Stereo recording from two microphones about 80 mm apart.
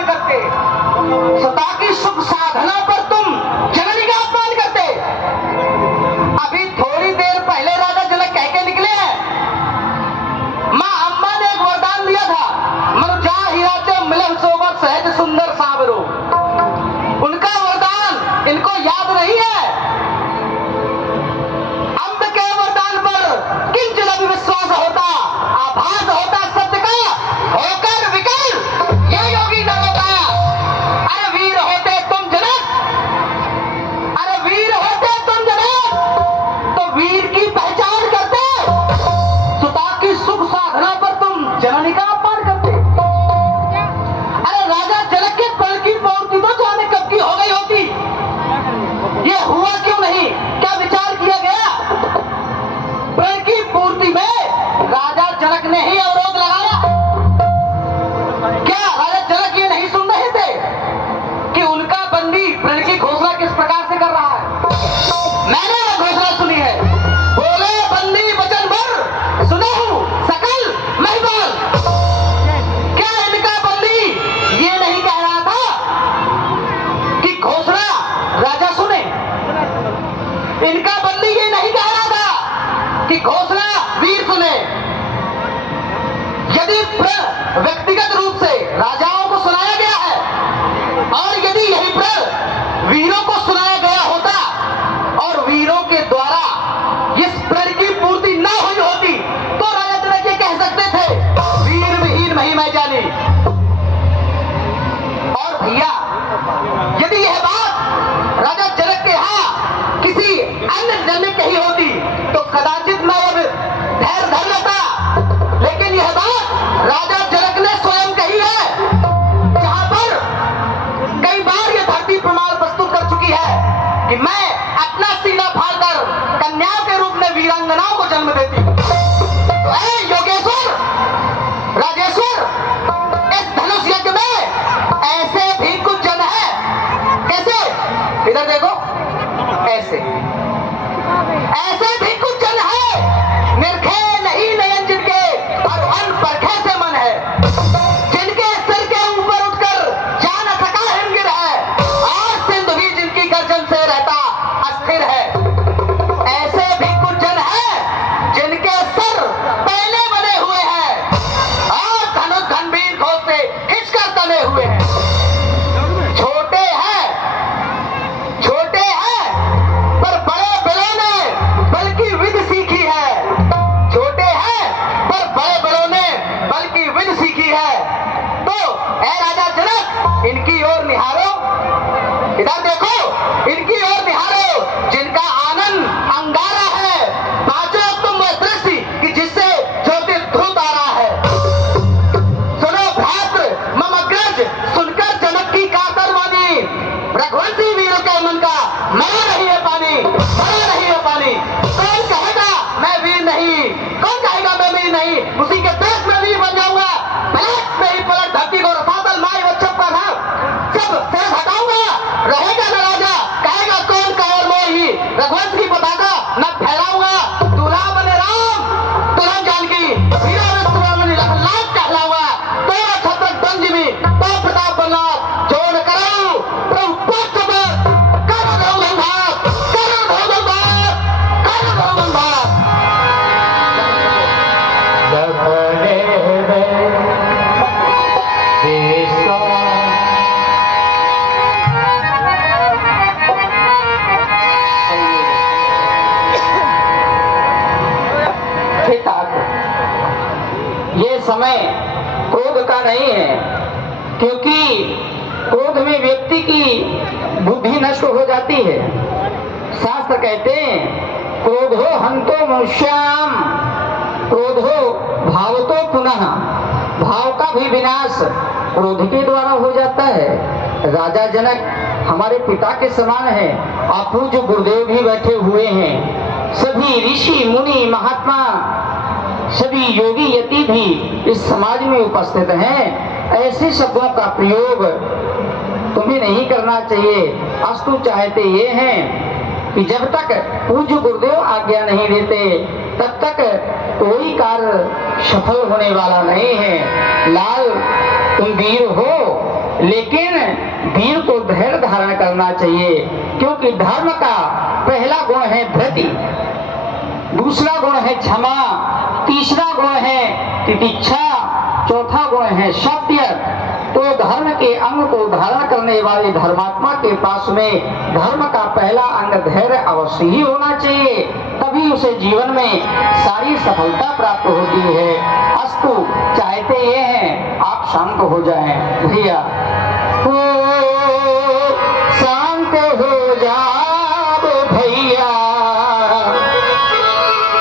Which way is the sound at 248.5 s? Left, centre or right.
Right.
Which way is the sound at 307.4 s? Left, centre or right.
Right.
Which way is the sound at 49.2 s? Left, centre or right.
Right.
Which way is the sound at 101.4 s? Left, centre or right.
Right.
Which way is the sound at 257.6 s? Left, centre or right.
Right.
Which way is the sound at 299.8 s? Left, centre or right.
Right.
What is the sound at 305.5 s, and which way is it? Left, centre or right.
A man's voice, right.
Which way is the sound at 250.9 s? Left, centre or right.
Right.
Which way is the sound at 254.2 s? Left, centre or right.
Right.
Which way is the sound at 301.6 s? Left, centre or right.
Right.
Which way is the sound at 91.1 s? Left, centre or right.
Right.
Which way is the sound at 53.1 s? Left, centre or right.
Right.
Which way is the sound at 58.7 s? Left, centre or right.
Right.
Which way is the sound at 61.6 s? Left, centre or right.
Right.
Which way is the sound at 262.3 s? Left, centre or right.
Right.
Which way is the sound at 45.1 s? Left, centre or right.
Right.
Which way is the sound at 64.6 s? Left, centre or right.
Right.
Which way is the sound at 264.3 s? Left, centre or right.
Right.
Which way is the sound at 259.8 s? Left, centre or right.
Right.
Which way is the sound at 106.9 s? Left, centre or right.
Right.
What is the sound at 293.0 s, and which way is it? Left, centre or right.
A woman's voice, right.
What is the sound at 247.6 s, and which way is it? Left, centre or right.
Music, right.